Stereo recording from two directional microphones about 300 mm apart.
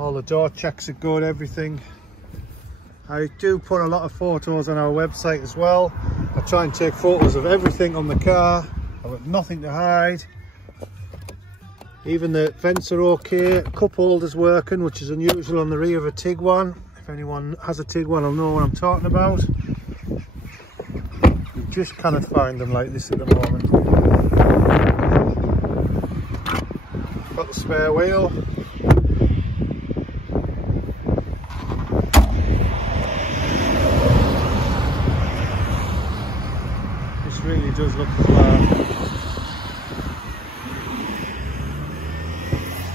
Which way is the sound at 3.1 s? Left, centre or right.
Centre.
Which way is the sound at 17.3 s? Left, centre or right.
Centre.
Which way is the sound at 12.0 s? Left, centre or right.
Centre.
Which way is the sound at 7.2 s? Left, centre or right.
Left.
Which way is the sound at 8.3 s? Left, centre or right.
Centre.